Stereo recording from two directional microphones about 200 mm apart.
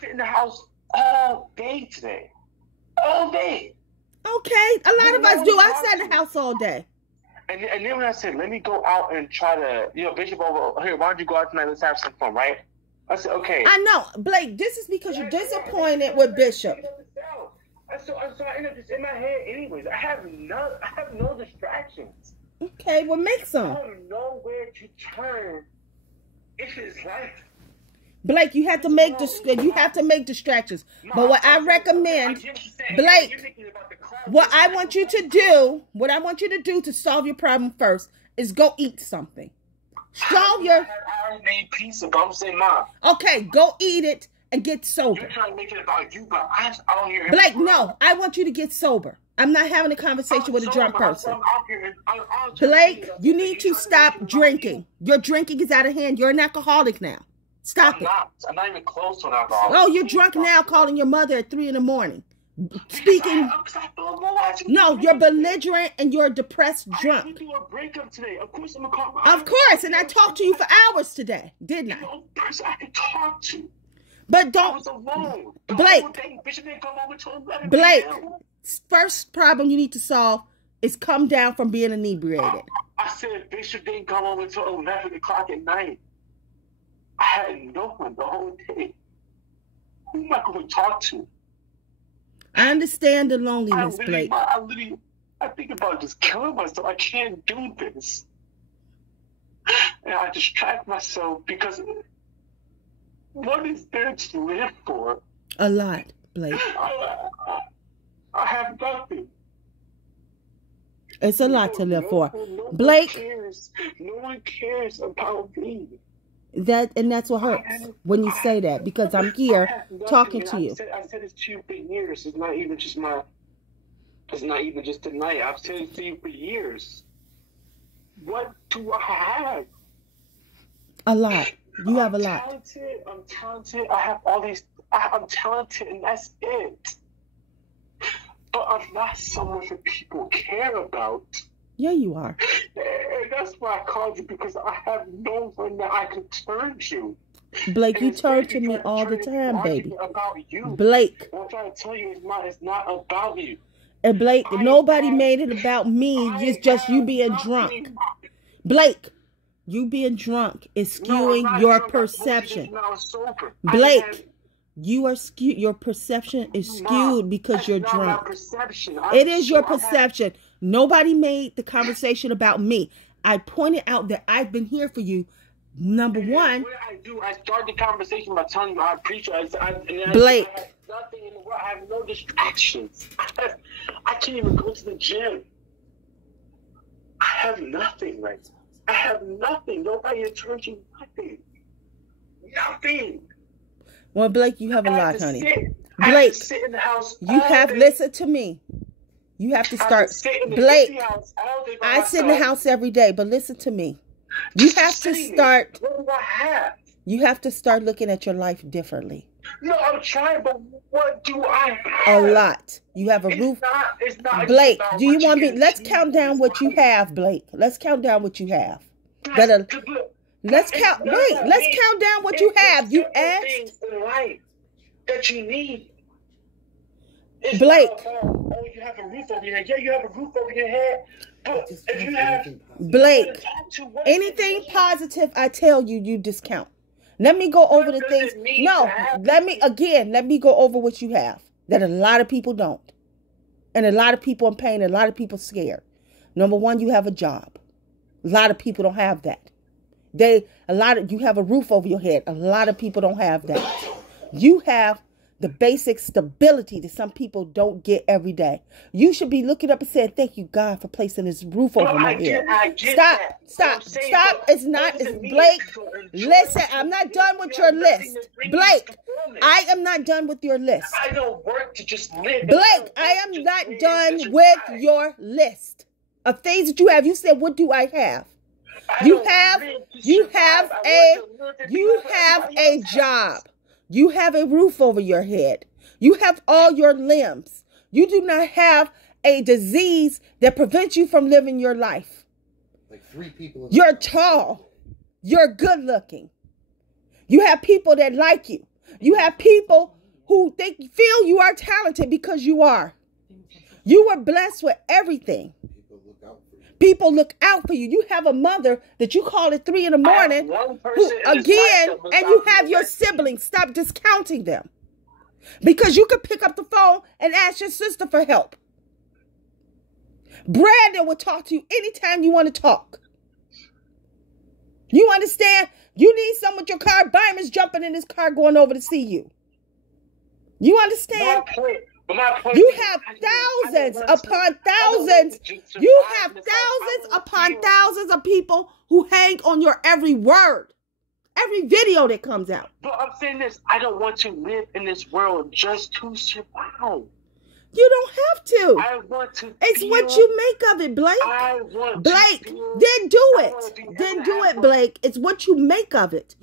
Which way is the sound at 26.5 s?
50° right (ahead or behind).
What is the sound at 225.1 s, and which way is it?
Speech, 50° right (ahead or behind).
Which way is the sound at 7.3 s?
50° right (ahead or behind).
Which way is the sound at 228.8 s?
40° right (ahead or behind).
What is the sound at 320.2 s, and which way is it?
Speech, 50° right (ahead or behind).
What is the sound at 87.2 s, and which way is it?
A woman's voice, 50° right (ahead or behind).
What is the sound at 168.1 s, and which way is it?
Speech, 50° right (ahead or behind).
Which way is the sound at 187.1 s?
45° right (ahead or behind).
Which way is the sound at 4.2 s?
35° right (ahead or behind).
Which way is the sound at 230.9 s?
55° right (ahead or behind).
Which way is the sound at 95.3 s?
40° right (ahead or behind).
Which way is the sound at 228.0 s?
50° right (ahead or behind).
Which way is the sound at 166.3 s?
35° right (ahead or behind).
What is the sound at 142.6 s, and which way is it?
Speech, 20° right (ahead or behind).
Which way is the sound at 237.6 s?
55° right (ahead or behind).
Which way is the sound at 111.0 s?
35° right (ahead or behind).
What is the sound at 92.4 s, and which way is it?
A woman's voice, 45° right (ahead or behind).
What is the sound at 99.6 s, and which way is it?
Speech, 40° right (ahead or behind).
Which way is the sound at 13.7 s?
25° right (ahead or behind).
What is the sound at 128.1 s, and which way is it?
Speech, 25° right (ahead or behind).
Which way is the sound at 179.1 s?
30° right (ahead or behind).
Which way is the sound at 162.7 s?
50° right (ahead or behind).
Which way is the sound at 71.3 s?
40° right (ahead or behind).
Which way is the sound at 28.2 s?
40° right (ahead or behind).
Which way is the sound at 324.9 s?
50° right (ahead or behind).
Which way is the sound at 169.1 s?
30° right (ahead or behind).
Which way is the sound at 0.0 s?
50° right (ahead or behind).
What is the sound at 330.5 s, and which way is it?
Speech, 50° right (ahead or behind).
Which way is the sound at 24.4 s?
40° right (ahead or behind).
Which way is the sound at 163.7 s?
35° right (ahead or behind).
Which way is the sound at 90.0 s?
50° right (ahead or behind).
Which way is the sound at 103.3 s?
40° right (ahead or behind).